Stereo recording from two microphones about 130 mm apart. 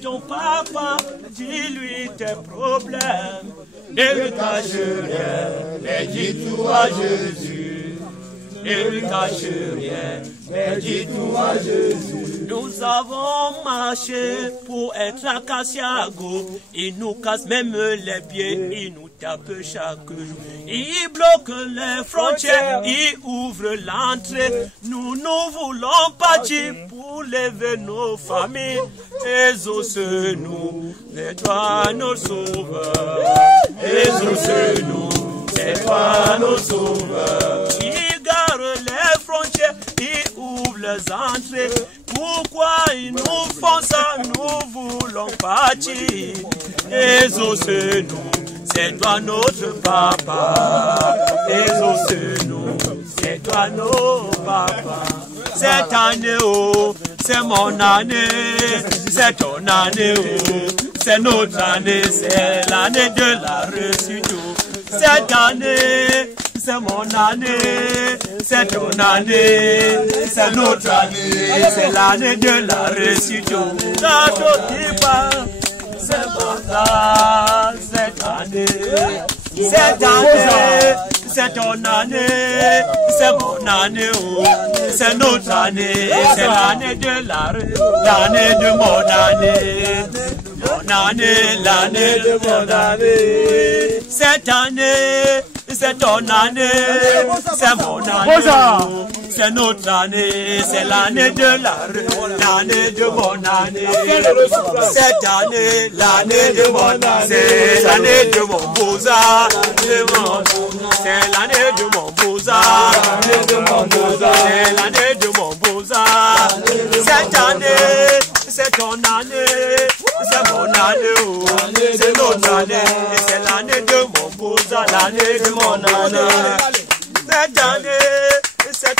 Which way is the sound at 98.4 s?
25° right (ahead or behind).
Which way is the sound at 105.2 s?
25° left (ahead or behind).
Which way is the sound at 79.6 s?
15° left (ahead or behind).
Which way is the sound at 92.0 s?
90° left.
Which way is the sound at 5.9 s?
Centre (ahead or behind).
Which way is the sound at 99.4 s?
40° right (ahead or behind).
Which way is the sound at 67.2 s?
5° left (ahead or behind).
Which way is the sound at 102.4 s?
30° left (ahead or behind).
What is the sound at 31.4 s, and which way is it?
A man's voice, centre (ahead or behind).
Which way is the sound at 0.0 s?
5° right (ahead or behind).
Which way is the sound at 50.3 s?
20° left (ahead or behind).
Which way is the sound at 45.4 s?
5° left (ahead or behind).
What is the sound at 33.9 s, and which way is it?
A man's voice, centre (ahead or behind).